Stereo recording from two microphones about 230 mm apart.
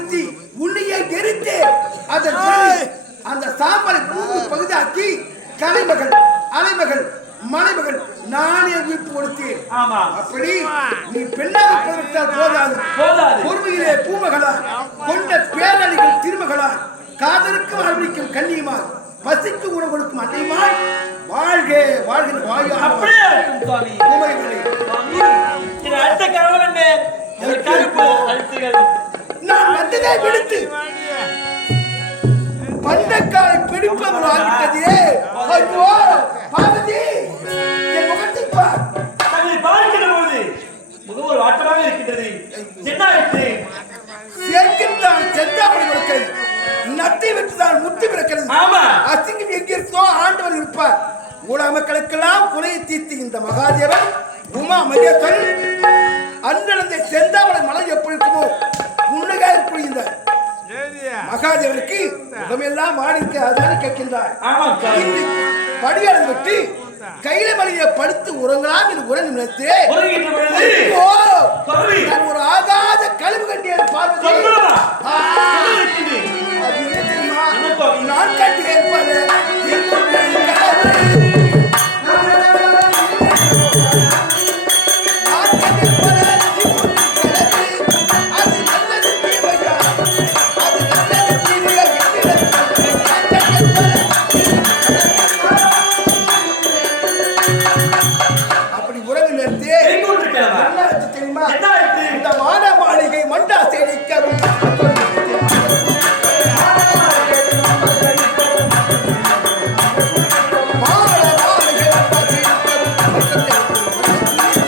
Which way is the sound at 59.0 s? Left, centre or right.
Centre.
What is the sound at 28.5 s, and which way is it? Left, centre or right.
Speech, centre.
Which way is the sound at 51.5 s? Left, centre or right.
Centre.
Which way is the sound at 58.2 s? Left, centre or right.
Centre.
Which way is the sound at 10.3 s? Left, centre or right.
Centre.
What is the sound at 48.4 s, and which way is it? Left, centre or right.
Speech, centre.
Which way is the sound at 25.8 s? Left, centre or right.
Centre.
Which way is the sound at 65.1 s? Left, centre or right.
Centre.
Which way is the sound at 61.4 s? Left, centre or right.
Centre.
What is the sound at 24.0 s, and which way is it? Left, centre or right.
Music, centre.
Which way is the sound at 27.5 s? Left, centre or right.
Centre.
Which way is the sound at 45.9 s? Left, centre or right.
Centre.